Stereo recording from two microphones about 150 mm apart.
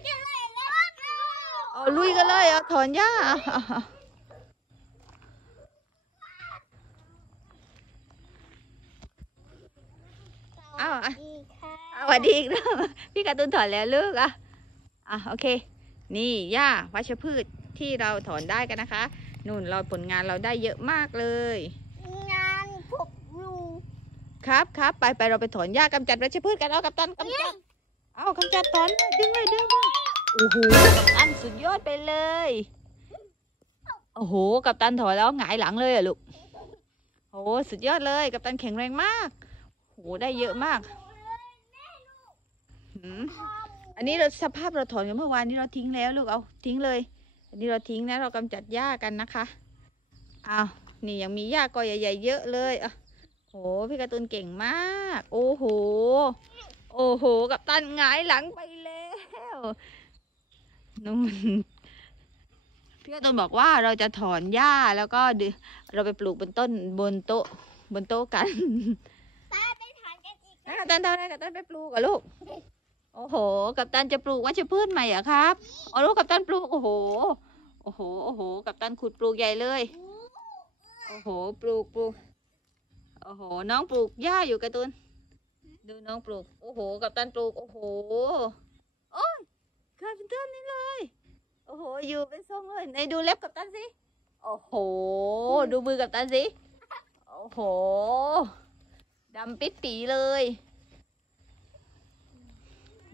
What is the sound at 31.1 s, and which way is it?
Speech, 10° right (ahead or behind).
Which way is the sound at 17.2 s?
60° left (ahead or behind).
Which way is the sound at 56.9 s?
35° left (ahead or behind).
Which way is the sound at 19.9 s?
60° left (ahead or behind).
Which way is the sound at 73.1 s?
10° right (ahead or behind).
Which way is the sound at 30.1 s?
10° left (ahead or behind).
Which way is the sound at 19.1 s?
65° left (ahead or behind).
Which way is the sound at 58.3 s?
55° left (ahead or behind).